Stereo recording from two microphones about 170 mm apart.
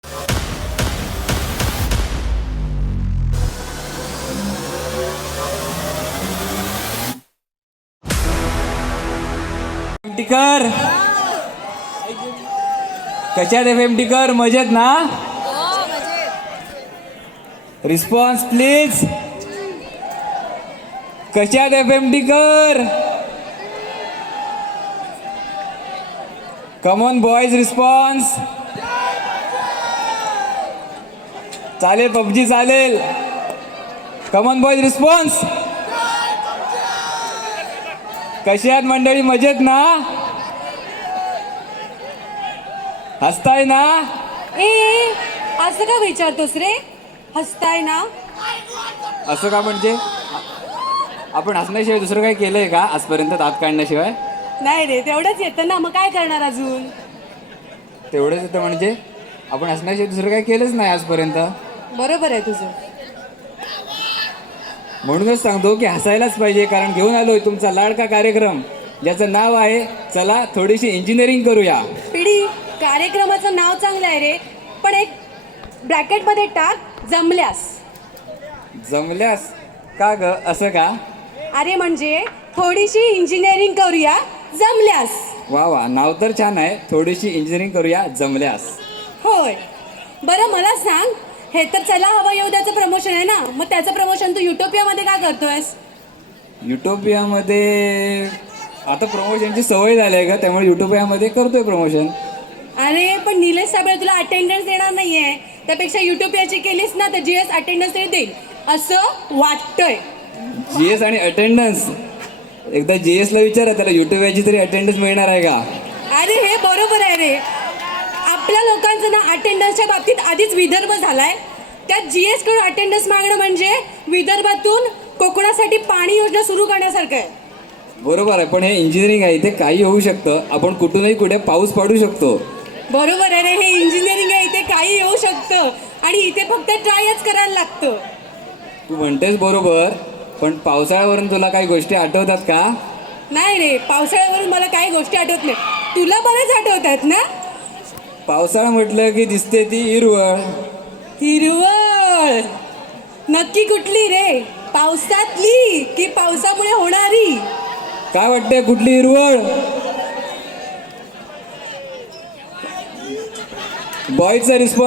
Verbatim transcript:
टिकर कशात F M टिकर मजेत ना? Response please. कशात एफ एम टिकर? Come on boys, response. चालेल पबजी चालेल. Come on boys, response. कशात मंडळी मजेत ना? हसताय ना? ए असं का विचारतोस रे? हसताय ना असं का म्हणजे? आपण हसण्याशिवाय दुसरं काही केलंय का आजपर्यंत? दात काढण्याशिवाय? नाही रे, तेवढंच येतं ना, मग काय करणार अजून? तेवढंच येतं म्हणजे आपण हसण्याशिवाय दुसरं काही केलंच नाही आजपर्यंत. बरोबर आहे तुझं. म्हणूनच सांगतो की हसायलाच पाहिजे, कारण घेऊन आलोय तुमचा लाडका कार्यक्रम ज्याचं नाव आहे चला थोडीशी इंजिनिअरिंग करूया. पिढी कार्यक्रमाचं नाव चांगलं आहे रे, पण एक ब्रॅकेटमध्ये टाक जमल्यास. जमल्यास का ग? असं का? अरे म्हणजे थोडीशी इंजिनिअरिंग करूया जमल्यास. वा वा, नाव तर छान आहे, थोडीशी इंजिनिअरिंग करूया जमल्यास. होय. बरं मला सांग, हे तर चला हवा येऊ द्याचं प्रमोशन आहे ना, मग त्याचं प्रमोशन तू युटोपियामध्ये का करतोयस? युटोपियामध्ये आता प्रमोशनची सवय झाली आहे का, त्यामुळे युटोपियामध्ये करतोय प्रमोशन. अरे पण निलेश साबळे तुला अटेंडन्स देणार नाहीये, त्यापेक्षा युटोपियाची केलीस ना तर जीएस अटेंडन्स तरी देईल असं वाटतंय. जीएस आणि अटेंडन्स? एकदा जीएसला विचारा, त्याला युटोपियाची तरी अटेंडन्स मिळणार आहे का? अरे हे बरोबर आहे रे, आपल्या लोकांचं ना अटेंडन्सच्या बाबतीत आधीच विदर्भ झालाय, त्यात जीएस कडून अटेंडन्स मागणं म्हणजे विदर्भातून कोकणासाठी पाणी योजना सुरू करण्यासारखं आहे. बरोबर आहे, पण हे इंजिनिअरिंग आहे, इथे काही होऊ शकतं. आपण कुठूनही कुठे पाऊस पाडू शकतो. बरोबर आहे रे, हे इंजिनिअरिंग आहे, इथे काही येऊ शकतं आणि इथे फक्त ट्रायच करायला लागतं. तू म्हणतेस बरोबर, पण पावसाळ्यावरून तुला काही गोष्टी आठवतात का? नाही रे, पावसाळ्यावरून मला काही गोष्टी आठवत नाही. तुला बरेच आठवतात ना? पावसाळा म्हटलं की दिसते ती हिरवळ. हिरवळ नक्की कुठली रे? पावसातली की पावसामुळे होणारी? काय वाटतंय, कुठली हिरवळ? बॉयचा रिस्पॉन्स.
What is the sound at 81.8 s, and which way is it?
A woman's voice, 15° left (ahead or behind).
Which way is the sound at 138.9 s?
55° left (ahead or behind).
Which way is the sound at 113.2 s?
50° left (ahead or behind).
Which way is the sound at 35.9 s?
25° right (ahead or behind).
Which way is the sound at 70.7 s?
55° left (ahead or behind).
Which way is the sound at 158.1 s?
55° left (ahead or behind).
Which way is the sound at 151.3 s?
55° left (ahead or behind).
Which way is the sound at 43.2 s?
45° left (ahead or behind).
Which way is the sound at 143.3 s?
65° left (ahead or behind).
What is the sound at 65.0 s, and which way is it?
Speech, 50° left (ahead or behind).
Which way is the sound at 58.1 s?
45° left (ahead or behind).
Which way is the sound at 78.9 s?
55° left (ahead or behind).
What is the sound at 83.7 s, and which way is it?
A man's voice, 55° left (ahead or behind).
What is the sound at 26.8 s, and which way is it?
A man's voice, 45° left (ahead or behind).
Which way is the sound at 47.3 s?
40° left (ahead or behind).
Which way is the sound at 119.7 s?
60° left (ahead or behind).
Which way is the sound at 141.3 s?
55° left (ahead or behind).